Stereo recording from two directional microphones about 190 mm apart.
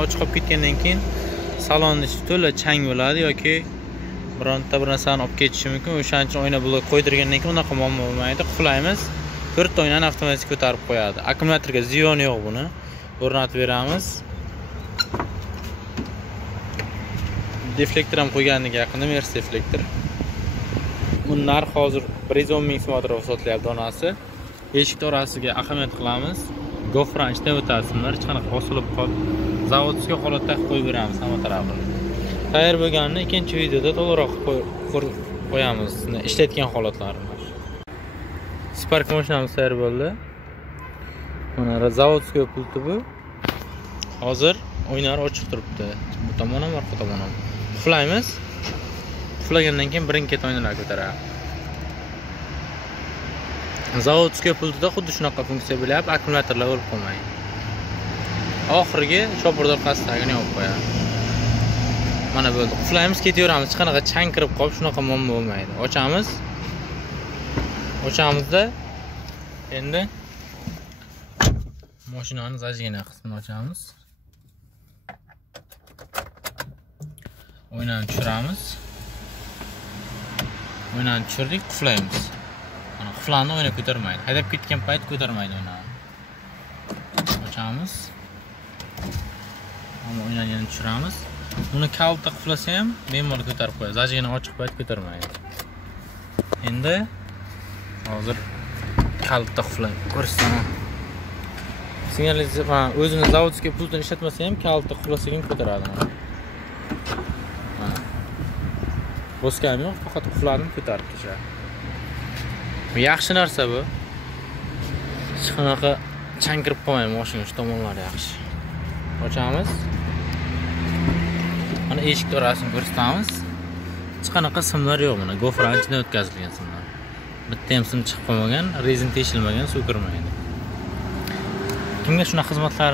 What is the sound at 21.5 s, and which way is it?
Speech, 5° right (ahead or behind).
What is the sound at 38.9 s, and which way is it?
Speech, centre (ahead or behind).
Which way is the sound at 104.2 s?
35° left (ahead or behind).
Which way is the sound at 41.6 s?
15° right (ahead or behind).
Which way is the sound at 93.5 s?
5° left (ahead or behind).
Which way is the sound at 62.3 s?
5° right (ahead or behind).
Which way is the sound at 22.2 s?
10° right (ahead or behind).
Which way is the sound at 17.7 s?
5° right (ahead or behind).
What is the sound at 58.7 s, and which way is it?
Speech, 5° right (ahead or behind).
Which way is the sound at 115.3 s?
10° right (ahead or behind).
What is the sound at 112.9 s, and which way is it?
Speech, centre (ahead or behind).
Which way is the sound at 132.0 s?
5° right (ahead or behind).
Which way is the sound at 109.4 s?
30° left (ahead or behind).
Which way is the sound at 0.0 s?
10° right (ahead or behind).